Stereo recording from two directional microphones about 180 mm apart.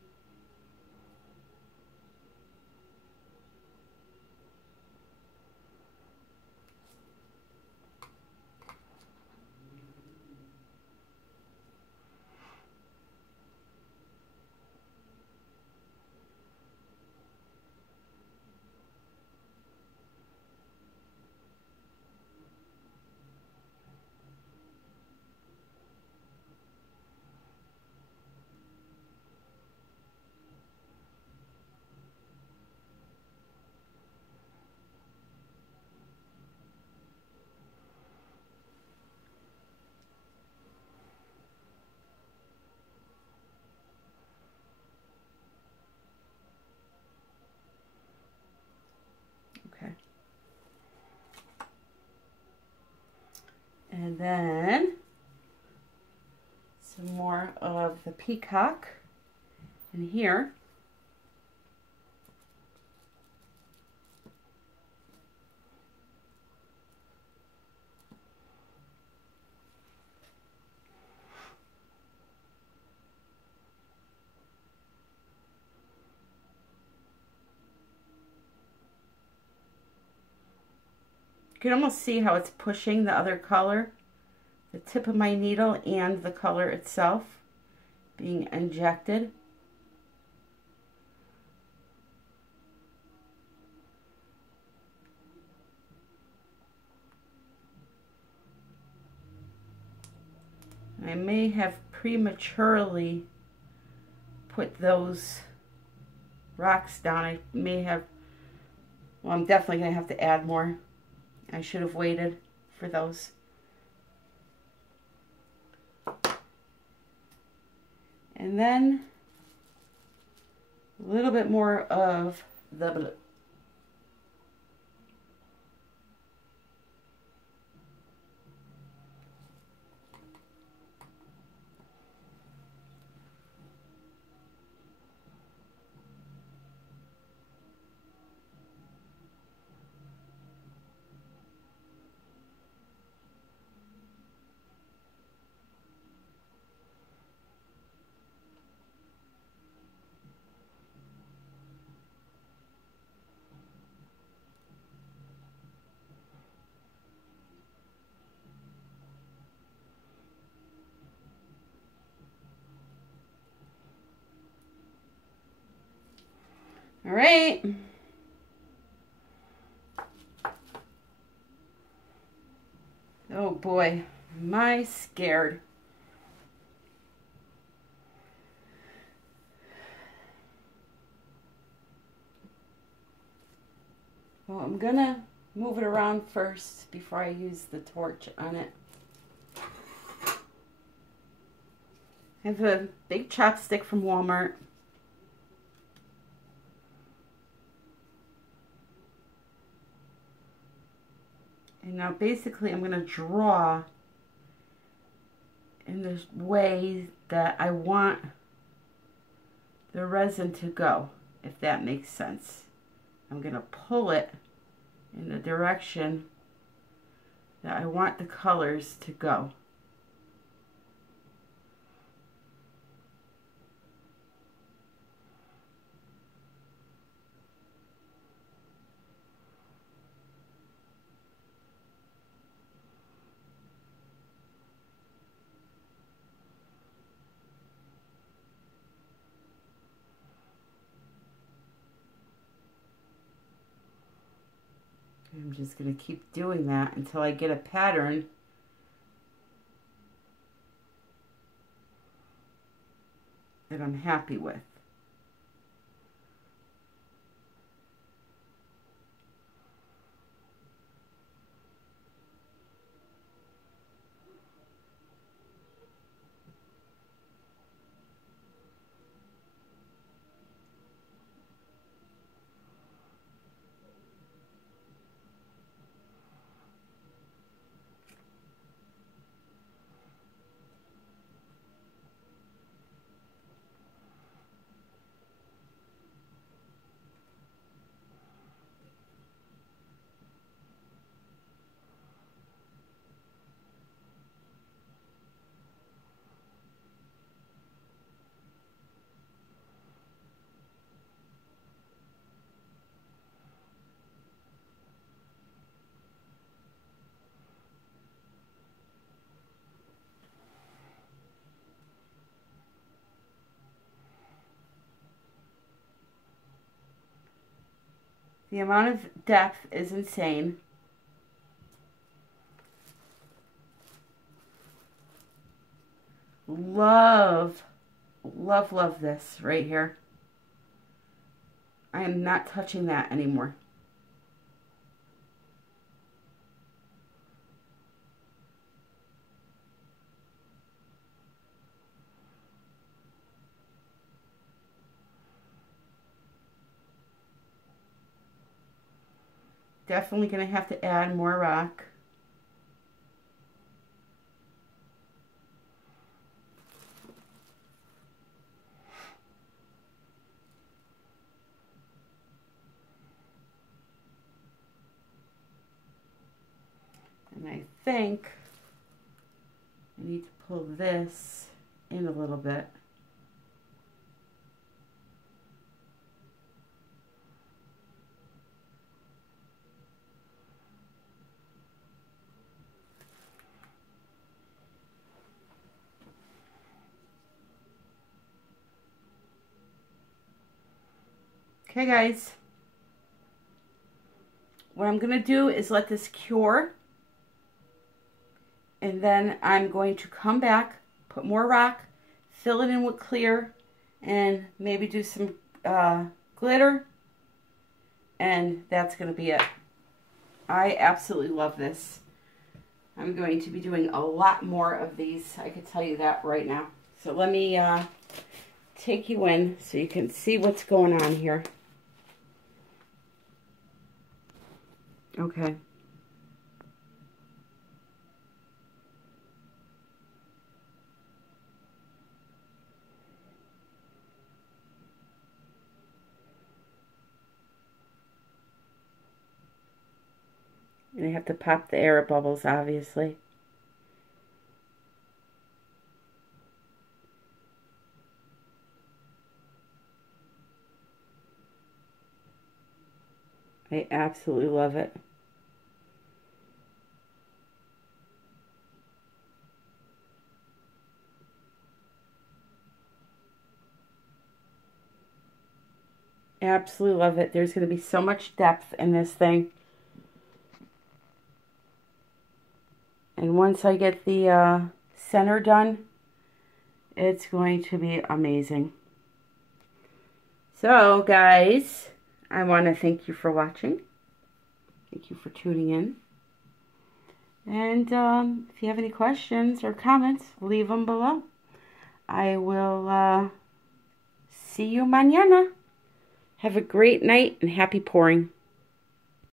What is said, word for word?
And then some more of the peacock in here. You can almost see how it's pushing the other color, the tip of my needle and the color itself being injected. I may have prematurely put those rocks down. I may have, well, I'm definitely going to have to add more. I should have waited for those. And then a little bit more of the blue. All right. Oh boy, am I scared. Well, I'm gonna move it around first before I use the torch on it. I have a big chopstick from Walmart. And now basically I'm going to draw in the way that I want the resin to go, if that makes sense. I'm going to pull it in the direction that I want the colors to go. I'm just going to keep doing that until I get a pattern that I'm happy with. The amount of depth is insane. Love, love, love this right here. I am not touching that anymore. Definitely going to have to add more rock. And I think I need to pull this in a little bit. Okay, guys, what I'm going to do is let this cure, and then I'm going to come back, put more rock, fill it in with clear, and maybe do some uh, glitter, and that's going to be it. I absolutely love this. I'm going to be doing a lot more of these, I can tell you that right now. So let me uh, take you in so you can see what's going on here. Okay. And I have to pop the air bubbles, obviously. I absolutely love it. Absolutely love it. There's going to be so much depth in this thing. And once I get the uh, center done, it's going to be amazing. So, guys, I want to thank you for watching. Thank you for tuning in. And um, if you have any questions or comments, leave them below. I will uh, see you mañana. Have a great night and happy pouring.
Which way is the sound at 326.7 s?
15° right (ahead or behind).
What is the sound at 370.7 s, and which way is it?
Speech, 15° right (ahead or behind).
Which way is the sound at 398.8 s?
10° right (ahead or behind).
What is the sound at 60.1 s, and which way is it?
Speech, 5° right (ahead or behind).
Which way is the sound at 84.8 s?
10° right (ahead or behind).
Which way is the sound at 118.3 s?
10° left (ahead or behind).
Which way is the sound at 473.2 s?
Centre (ahead or behind).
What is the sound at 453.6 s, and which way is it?
Speech, 5° left (ahead or behind).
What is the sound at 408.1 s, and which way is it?
A woman's voice, 5° right (ahead or behind).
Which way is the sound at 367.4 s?
10° right (ahead or behind).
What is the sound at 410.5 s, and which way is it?
A woman's voice, centre (ahead or behind).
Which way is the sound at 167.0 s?
5° left (ahead or behind).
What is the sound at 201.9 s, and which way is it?
Speech, 10° right (ahead or behind).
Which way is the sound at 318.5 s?
10° right (ahead or behind).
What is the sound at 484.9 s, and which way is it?
Speech, 5° left (ahead or behind).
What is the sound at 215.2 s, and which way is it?
Speech, 5° right (ahead or behind).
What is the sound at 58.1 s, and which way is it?
Speech, 10° right (ahead or behind).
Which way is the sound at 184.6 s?
20° right (ahead or behind).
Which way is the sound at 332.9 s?
15° right (ahead or behind).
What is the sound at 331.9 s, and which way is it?
A woman's voice, 15° right (ahead or behind).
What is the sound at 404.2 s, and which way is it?
Speech, 10° right (ahead or behind).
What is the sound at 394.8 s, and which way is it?
Speech, 5° right (ahead or behind).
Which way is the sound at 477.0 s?
Centre (ahead or behind).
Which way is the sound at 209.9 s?
5° right (ahead or behind).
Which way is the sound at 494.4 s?
5° left (ahead or behind).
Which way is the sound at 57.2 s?
25° right (ahead or behind).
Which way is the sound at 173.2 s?
10° right (ahead or behind).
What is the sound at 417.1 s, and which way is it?
Speech, 35° left (ahead or behind).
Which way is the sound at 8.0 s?
25° left (ahead or behind).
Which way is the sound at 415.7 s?
25° left (ahead or behind).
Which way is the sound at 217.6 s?
5° right (ahead or behind).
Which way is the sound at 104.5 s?
10° right (ahead or behind).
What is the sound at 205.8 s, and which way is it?
Speech, 10° right (ahead or behind).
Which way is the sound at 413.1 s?
Centre (ahead or behind).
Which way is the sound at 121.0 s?
5° left (ahead or behind).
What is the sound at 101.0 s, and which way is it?
Speech, 10° right (ahead or behind).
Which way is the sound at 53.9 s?
10° right (ahead or behind).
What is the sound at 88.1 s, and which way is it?
Speech, 10° right (ahead or behind).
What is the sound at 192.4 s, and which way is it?
Speech, 5° right (ahead or behind).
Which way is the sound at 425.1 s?
Centre (ahead or behind).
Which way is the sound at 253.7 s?
10° right (ahead or behind).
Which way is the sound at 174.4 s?
Centre (ahead or behind).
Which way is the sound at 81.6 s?
10° right (ahead or behind).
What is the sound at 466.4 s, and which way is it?
Speech, centre (ahead or behind).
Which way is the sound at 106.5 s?
10° right (ahead or behind).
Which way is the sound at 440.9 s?
5° right (ahead or behind).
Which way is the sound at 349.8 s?
15° right (ahead or behind).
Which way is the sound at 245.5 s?
20° right (ahead or behind).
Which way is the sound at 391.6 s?
5° right (ahead or behind).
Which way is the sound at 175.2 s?
10° right (ahead or behind).